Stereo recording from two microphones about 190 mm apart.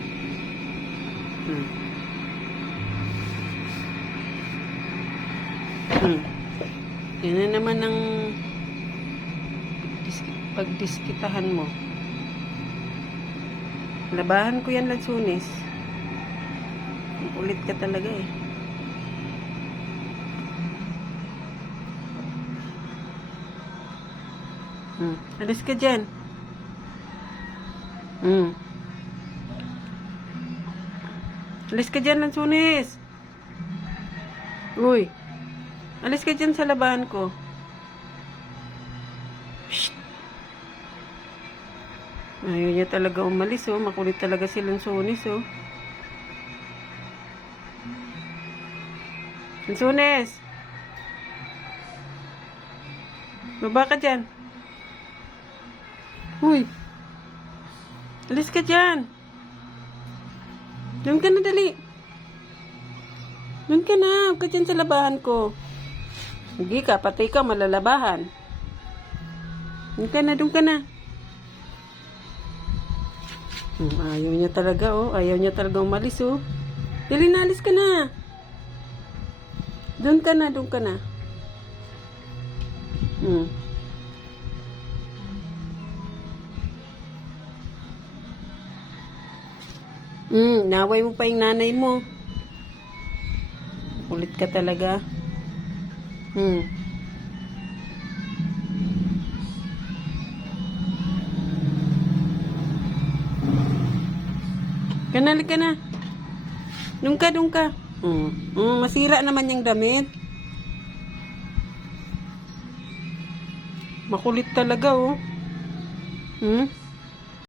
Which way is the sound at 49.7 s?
10° right (ahead or behind).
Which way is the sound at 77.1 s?
20° right (ahead or behind).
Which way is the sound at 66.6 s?
10° right (ahead or behind).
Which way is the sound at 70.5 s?
10° right (ahead or behind).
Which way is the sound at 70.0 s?
10° right (ahead or behind).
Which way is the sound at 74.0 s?
15° right (ahead or behind).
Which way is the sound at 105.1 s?
5° right (ahead or behind).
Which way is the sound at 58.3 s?
Centre (ahead or behind).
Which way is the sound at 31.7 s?
5° right (ahead or behind).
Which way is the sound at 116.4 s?
10° right (ahead or behind).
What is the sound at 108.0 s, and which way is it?
Speech, 20° right (ahead or behind).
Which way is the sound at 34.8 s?
10° right (ahead or behind).